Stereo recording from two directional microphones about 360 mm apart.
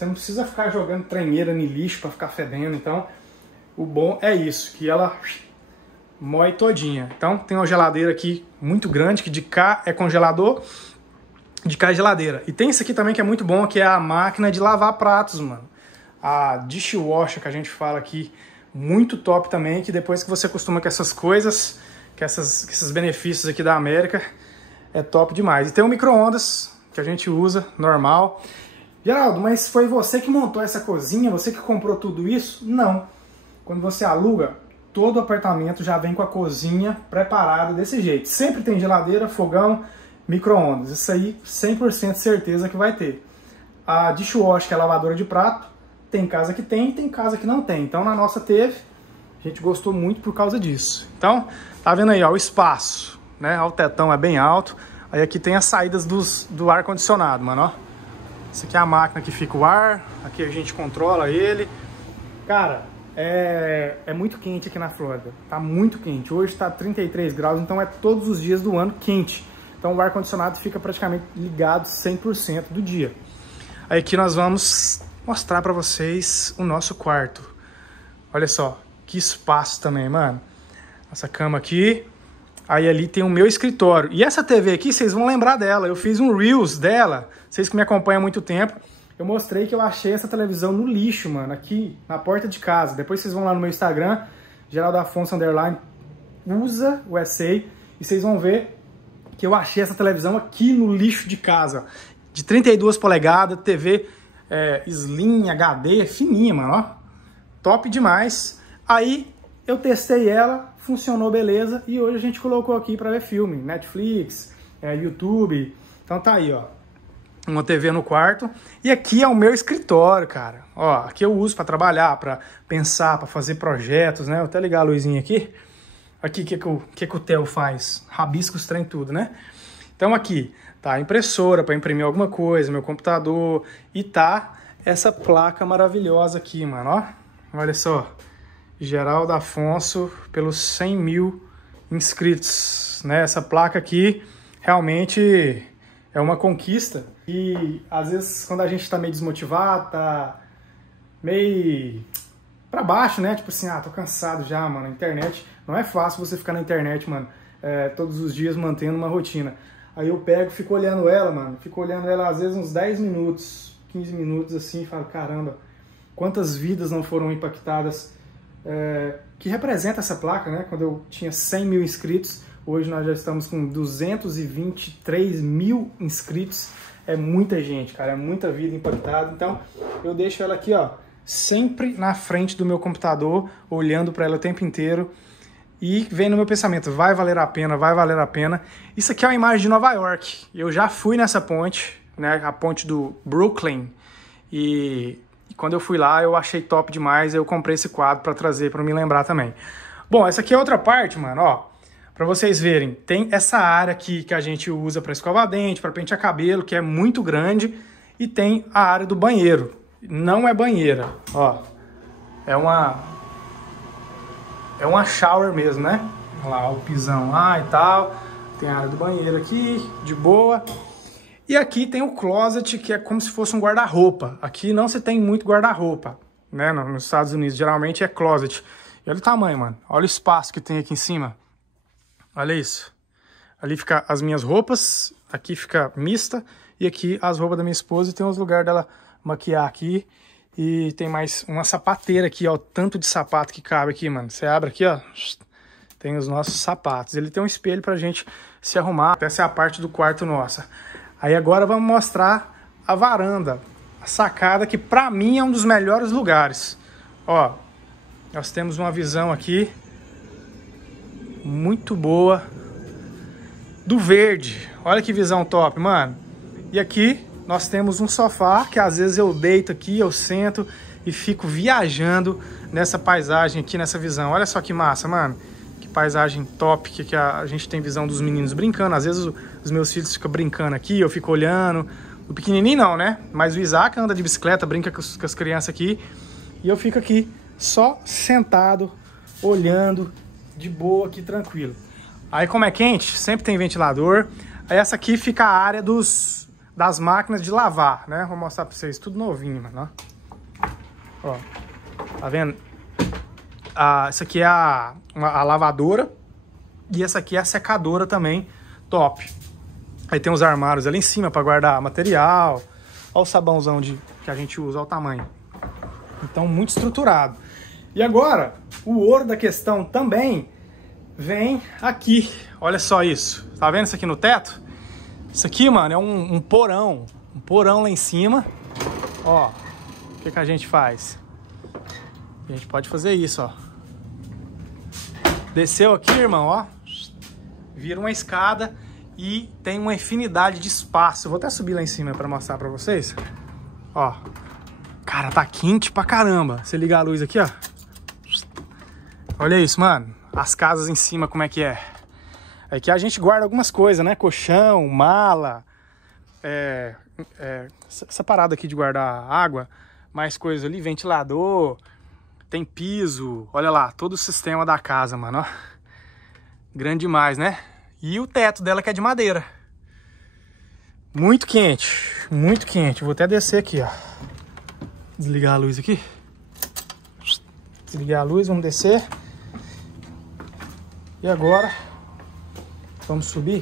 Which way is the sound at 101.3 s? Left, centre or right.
Centre.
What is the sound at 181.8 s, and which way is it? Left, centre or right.
A man's voice, centre.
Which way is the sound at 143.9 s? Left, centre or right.
Centre.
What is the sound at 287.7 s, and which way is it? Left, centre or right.
Speech, centre.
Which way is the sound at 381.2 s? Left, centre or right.
Centre.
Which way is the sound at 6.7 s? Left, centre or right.
Centre.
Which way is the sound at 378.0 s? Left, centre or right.
Centre.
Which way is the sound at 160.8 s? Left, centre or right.
Centre.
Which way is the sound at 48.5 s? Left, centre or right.
Centre.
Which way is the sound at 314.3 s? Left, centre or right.
Centre.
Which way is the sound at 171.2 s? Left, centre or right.
Centre.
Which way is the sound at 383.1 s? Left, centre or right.
Centre.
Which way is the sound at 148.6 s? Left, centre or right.
Centre.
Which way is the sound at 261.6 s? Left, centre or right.
Centre.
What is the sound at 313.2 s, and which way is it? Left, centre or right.
Speech, centre.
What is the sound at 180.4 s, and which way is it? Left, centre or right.
Speech, centre.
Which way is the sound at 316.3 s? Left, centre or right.
Centre.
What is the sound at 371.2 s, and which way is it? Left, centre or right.
Speech, centre.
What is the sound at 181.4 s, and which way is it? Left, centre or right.
A woman's voice, centre.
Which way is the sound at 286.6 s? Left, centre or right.
Centre.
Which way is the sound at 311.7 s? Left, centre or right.
Centre.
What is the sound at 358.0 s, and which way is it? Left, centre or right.
Speech, centre.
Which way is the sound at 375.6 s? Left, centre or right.
Right.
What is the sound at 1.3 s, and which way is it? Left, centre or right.
Speech, centre.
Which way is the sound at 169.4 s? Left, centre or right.
Centre.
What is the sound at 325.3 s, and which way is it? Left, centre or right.
Speech, centre.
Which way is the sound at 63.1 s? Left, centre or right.
Centre.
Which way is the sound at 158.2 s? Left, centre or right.
Centre.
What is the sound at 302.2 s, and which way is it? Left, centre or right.
Speech, centre.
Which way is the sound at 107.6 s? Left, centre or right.
Centre.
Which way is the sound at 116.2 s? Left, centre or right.
Left.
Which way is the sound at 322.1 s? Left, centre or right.
Centre.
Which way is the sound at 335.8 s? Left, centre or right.
Centre.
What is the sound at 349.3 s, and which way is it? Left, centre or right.
Speech, centre.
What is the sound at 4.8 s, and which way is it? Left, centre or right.
Speech, centre.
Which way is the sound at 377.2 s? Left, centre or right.
Centre.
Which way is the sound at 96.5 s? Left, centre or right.
Centre.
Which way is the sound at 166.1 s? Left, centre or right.
Centre.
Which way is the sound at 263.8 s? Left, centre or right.
Centre.